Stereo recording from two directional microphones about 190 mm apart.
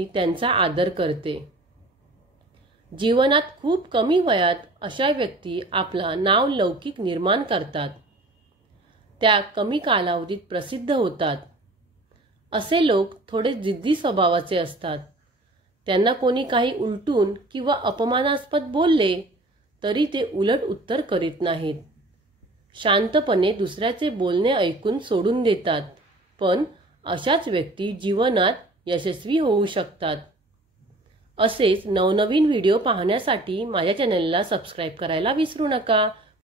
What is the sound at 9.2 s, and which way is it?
A woman's voice, 25° right (ahead or behind).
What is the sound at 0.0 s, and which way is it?
A woman's voice, 25° right (ahead or behind).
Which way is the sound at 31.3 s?
30° right (ahead or behind).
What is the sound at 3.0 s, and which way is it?
A woman's voice, 25° right (ahead or behind).